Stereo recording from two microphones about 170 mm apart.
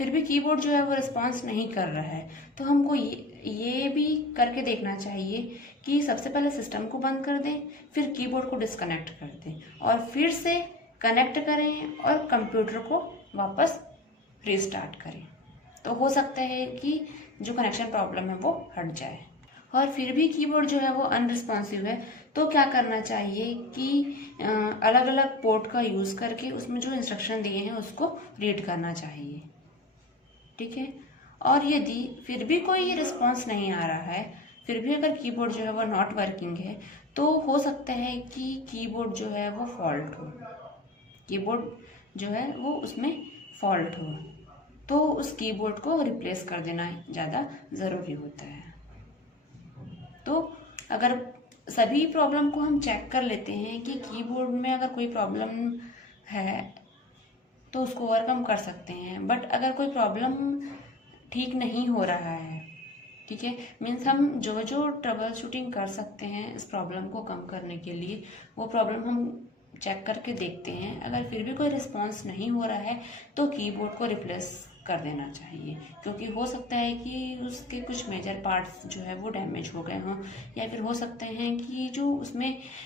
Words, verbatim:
फिर भी कीबोर्ड जो है वो रिस्पॉन्स नहीं कर रहा है, तो हमको ये ये भी करके देखना चाहिए कि सबसे पहले सिस्टम को बंद कर दें, फिर कीबोर्ड को डिस्कनेक्ट कर दें और फिर से कनेक्ट करें और कंप्यूटर को वापस रीस्टार्ट करें। तो हो सकता है कि जो कनेक्शन प्रॉब्लम है वो हट जाए। और फिर भी कीबोर्ड जो है वो अनरिस्पॉन्सिव है, तो क्या करना चाहिए कि अलग अलग पोर्ट का यूज़ करके उसमें जो इंस्ट्रक्शन दिए हैं उसको रीड करना चाहिए, ठीक है। और यदि फिर भी कोई रिस्पॉन्स नहीं आ रहा है, फिर भी अगर कीबोर्ड जो है वो नॉट वर्किंग है, तो हो सकता है कि कीबोर्ड जो है वो फॉल्ट हो, कीबोर्ड जो है वो उसमें फॉल्ट हो, तो उस कीबोर्ड को रिप्लेस कर देना ज़्यादा ज़रूरी होता है। तो अगर सभी प्रॉब्लम को हम चेक कर लेते हैं कि कीबोर्ड में अगर कोई प्रॉब्लम है तो उसको ओवरकम कर सकते हैं, बट अगर कोई प्रॉब्लम ठीक नहीं हो रहा है, ठीक है, मीन्स हम जो जो ट्रबल शूटिंग कर सकते हैं इस प्रॉब्लम को कम करने के लिए वो प्रॉब्लम हम चेक करके देखते हैं। अगर फिर भी कोई रिस्पॉन्स नहीं हो रहा है तो कीबोर्ड को रिप्लेस कर देना चाहिए, क्योंकि हो सकता है कि उसके कुछ मेजर पार्ट्स जो है वो डैमेज हो गए हों, या फिर हो सकते हैं कि जो उसमें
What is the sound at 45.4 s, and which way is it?
A woman's voice, 50° left (ahead or behind).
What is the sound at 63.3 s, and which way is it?
A woman's voice, 50° left (ahead or behind).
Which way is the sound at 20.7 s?
55° left (ahead or behind).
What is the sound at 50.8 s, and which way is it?
A woman's voice, 55° left (ahead or behind).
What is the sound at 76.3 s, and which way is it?
A woman's voice, 45° left (ahead or behind).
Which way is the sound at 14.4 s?
45° left (ahead or behind).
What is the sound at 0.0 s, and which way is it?
A woman's voice, 55° left (ahead or behind).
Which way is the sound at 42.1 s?
50° left (ahead or behind).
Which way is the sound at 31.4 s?
50° left (ahead or behind).